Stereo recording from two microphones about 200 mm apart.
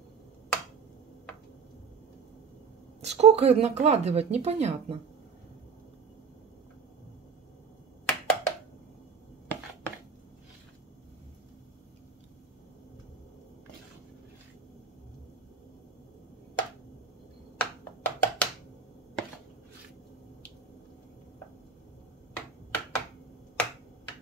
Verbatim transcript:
Сколько накладывать, непонятно.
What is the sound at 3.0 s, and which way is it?
Speech, 30° right (ahead or behind).